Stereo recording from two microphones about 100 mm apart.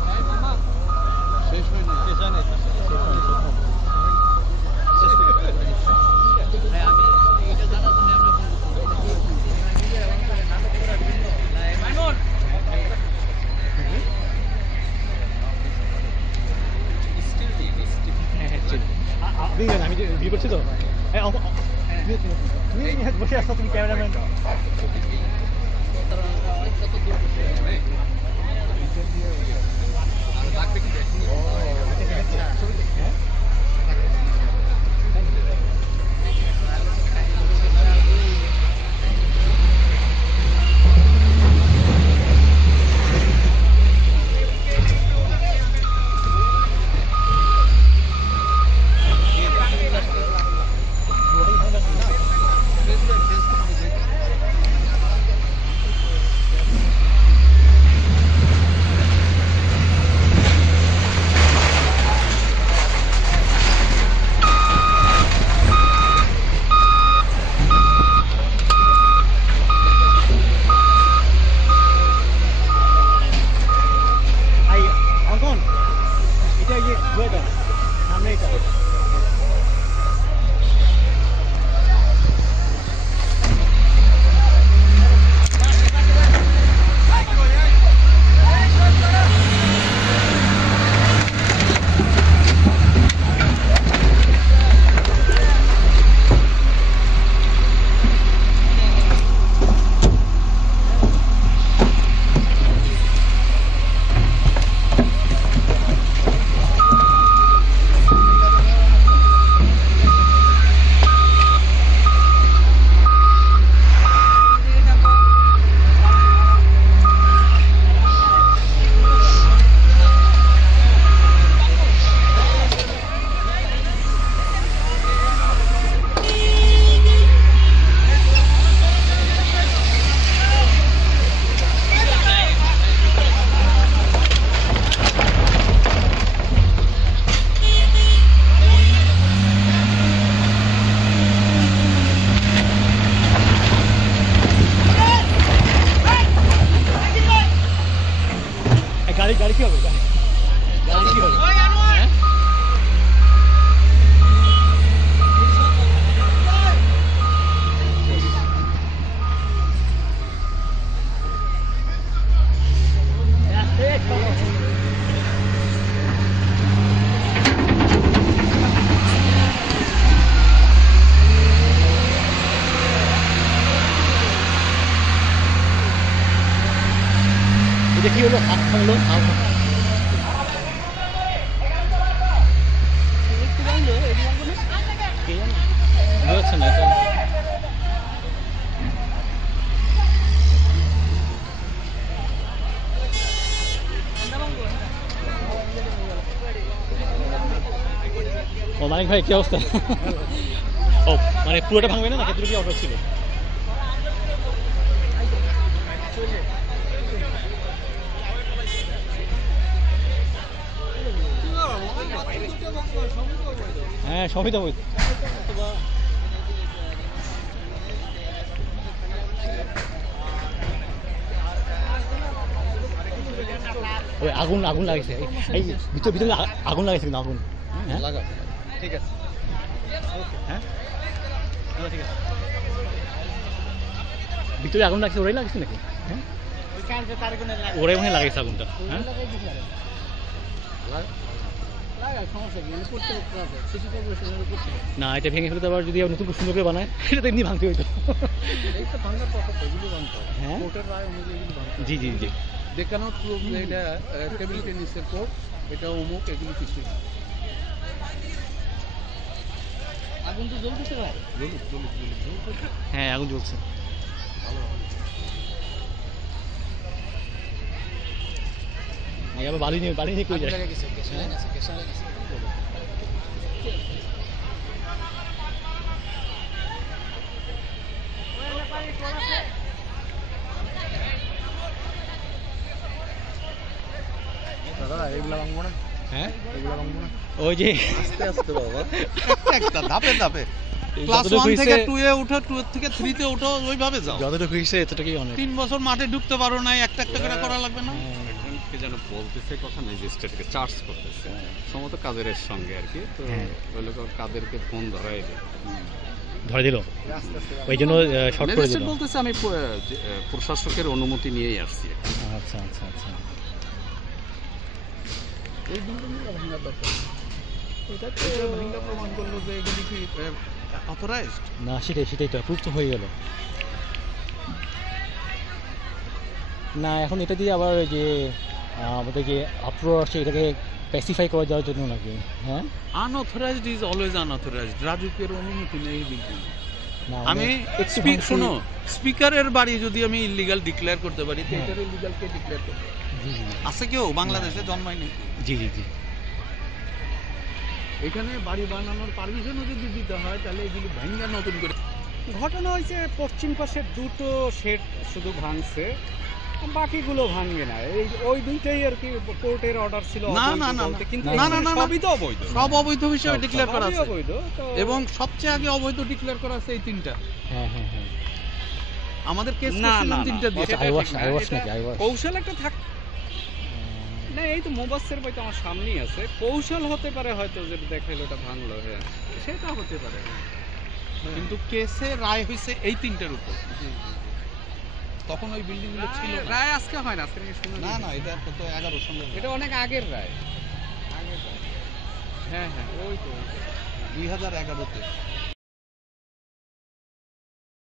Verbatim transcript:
শেষ হয়নি শেষ হয়নি আমি এটা জানার জন্য আমরা আমি ভিডিও করছি তো তুমি বসে আসছো তুমি ক্যামেরাম্যান গাড়ি কি হবে গাড়ি কি হবে এটা কি হলো হাত ভাঙলো বুঝছে না এটা ও মানিক ভাই কি অবস্থা ও মানে পুরোটা ভাঙবে না নাকি কি অটো ছিল হ্যাঁ সবই তো ওই আগুন আগুন লাগিছে এই ভিতর ভিতরে আগুন লাগিছে কিন্তু আগুন লাগা ঠিক আছে ওকে হ্যাঁ ঠিক আছে ভিতরে আগুন লাগিছে ওরাই লাগিছে নাকি হ্যাঁ ওই কারণে তার কোনে লাগে ওরাই মনে লাগিছে আগুনটা হ্যাঁ লাগা লাগা সমস্যা কি করতে হবে সিসি কর্পোরেশনের করতে না এটা ভেঙে ফেলতে আবার যদি নতুন সুন্দর করে বানায় এটা তো এমনি ভাঙতে হইতো এই তো ভাঙার কথা এগুলো ভাঙতে হ্যাঁ কোর্টের রায় অনুযায়ী এগুলো ভাঙতে জি জি জি They cannot prove এটা টেবিল টেনিসের কোর্ট এটা অমুক এগুলো কিছু আগুন তো জ্বলতেছে ভাই জ্বলুক জ্বলুক জ্বলুক হ্যাঁ আগুন জ্বলছে ভালো ভাই আবার বাড়ি নিয়ে বাড়ি নিয়ে কই যায় গেছে গেছে গেছে গেছে ওই পানি পড়াছে দাদা এইগুলা ভাঙবো না হ্যাঁ এইগুলা ভাঙবো না ওই যে আস্তে আস্তে বাবা একটা ধাপে ধাপে ক্লাস ওয়ান থেকে টু এ উঠো টু থেকে থ্রি তে উঠো ওইভাবে যাও যতটুকু হইছে এতটুকুই অনেক তিন বছর মাঠে ঢুকতে পারো না একটা একটা করে করা লাগবে না একজনকে যেন বলতেছে কথা ম্যাজিস্ট্রেটকে চার্জ করতেছে সমত কাদেরের সঙ্গে আর কি তো ওই লোক কাদেরকে ফোন ধরাই দেয় ধরে দিল ওই জন্য শর্ট করে দিল বলতেছে আমি প্রশাসকের অনুমতি নিয়েই আসছি আচ্ছা আচ্ছা আচ্ছা এই বিল্ডিংটা ভাঙা দরকার এটা তো ভাঙা প্রমাণ করলো যে এগুলি কি অথরাইজড না সেটাই সেটাই তো প্রুফ তো হয়ে গেল না এখন এটা দিয়ে আবার যে আমাদের যে আপ্রোচ আছে এটাকে স্পেসিফাই করা যাওয়ার জন্য নাকি হ্যাঁ আনঅথরাইজড ইজ অলওয়েজ আনঅথরাইজড রাজুকের অনুমতি নেই বিল্ডিং আমি শোনো স্পিকারের বাড়ি যদি আমি ইলিগাল ডিক্লেয়ার করতে পারি তো এটা ইলিগাল কে ডিক্লেয়ার করবে আছে কেউ বাংলাদেশে জন্মায়নি জি জি জি এখানে বাড়ি বানানোর পারমিশনও যদি দিতে হয় তাহলে এগুলি ভাঙা নতুন করে ঘটনা হয়েছে পশ্চিম পাশের দুটো শেড শুধু ভাঙছে বাকিগুলো ভাঙবে না এই ওই দুইটাই আর কি কোর্টের অর্ডার ছিল না না না কিন্তু না না না সবই তো অবৈধ সব অবৈধ হিসেবে ডিক্লেয়ার করা আছে অবৈধ এবং সবচেয়ে আগে অবৈধ ডিক্লেয়ার করা আছে এই তিনটা হ্যাঁ হ্যাঁ হ্যাঁ আমাদের কেস করছিলাম তিনটা দিয়ে আইওয়াস আইওয়াস নাকি আইওয়াস কৌশল একটা থাক না এই তো মোবাসের বই তো আমার সামনেই আছে কৌশল হতে পারে হয়তো যে দেখাইলো এটা ভাঙলো হ্যাঁ সেটা হতে পারে কিন্তু কেসে রায় হইছে এই তিনটার উপর তখন ওই বিল্ডিং গুলো ছিল রায় আজকে হয় না আজকে শুনুন না না এটা তো এগারো সালে এটা অনেক আগের রায় আগের রায় হ্যাঁ হ্যাঁ ওই তো দুই হাজার এগারো তে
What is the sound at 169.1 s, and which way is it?
Vehicle, 15° right (ahead or behind).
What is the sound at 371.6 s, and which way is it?
Speech, 50° left (ahead or behind).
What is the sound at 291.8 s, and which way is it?
Speech, centre (ahead or behind).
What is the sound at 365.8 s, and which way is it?
Speech, 10° left (ahead or behind).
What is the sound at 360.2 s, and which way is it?
Speech, 15° left (ahead or behind).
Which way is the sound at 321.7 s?
80° left.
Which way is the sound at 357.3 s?
60° left (ahead or behind).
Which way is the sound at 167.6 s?
Centre (ahead or behind).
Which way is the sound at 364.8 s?
15° left (ahead or behind).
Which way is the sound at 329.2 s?
60° left (ahead or behind).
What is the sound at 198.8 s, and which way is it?
Music, 55° left (ahead or behind).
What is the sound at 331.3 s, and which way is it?
Speech, 70° left (ahead or behind).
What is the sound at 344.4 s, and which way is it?
Speech, 30° left (ahead or behind).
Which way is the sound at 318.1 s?
30° left (ahead or behind).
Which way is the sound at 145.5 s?
25° left (ahead or behind).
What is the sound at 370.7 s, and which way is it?
Speech, 70° left (ahead or behind).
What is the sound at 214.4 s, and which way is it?
Speech, 50° left (ahead or behind).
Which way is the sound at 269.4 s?
15° left (ahead or behind).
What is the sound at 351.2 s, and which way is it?
Speech, 20° left (ahead or behind).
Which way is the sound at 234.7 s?
15° right (ahead or behind).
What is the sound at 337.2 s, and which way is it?
A man's voice, 20° left (ahead or behind).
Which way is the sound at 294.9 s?
25° left (ahead or behind).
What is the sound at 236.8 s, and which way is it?
Speech, 30° left (ahead or behind).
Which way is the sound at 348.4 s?
5° left (ahead or behind).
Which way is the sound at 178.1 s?
10° right (ahead or behind).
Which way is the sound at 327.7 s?
70° left (ahead or behind).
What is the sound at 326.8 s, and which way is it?
Speech, 65° left (ahead or behind).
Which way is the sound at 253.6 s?
35° right (ahead or behind).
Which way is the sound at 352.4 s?
90° left.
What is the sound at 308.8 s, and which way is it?
Speech, 5° right (ahead or behind).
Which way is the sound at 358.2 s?
80° left.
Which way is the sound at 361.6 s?
30° left (ahead or behind).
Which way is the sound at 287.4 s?
5° left (ahead or behind).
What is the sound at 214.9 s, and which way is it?
Speech, 35° left (ahead or behind).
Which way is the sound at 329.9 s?
80° left.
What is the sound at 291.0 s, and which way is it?
Speech, 20° right (ahead or behind).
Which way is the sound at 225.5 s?
30° left (ahead or behind).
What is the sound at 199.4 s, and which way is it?
Speech, 65° left (ahead or behind).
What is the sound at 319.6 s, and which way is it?
A man's voice, 15° left (ahead or behind).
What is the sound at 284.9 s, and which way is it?
Speech, 30° left (ahead or behind).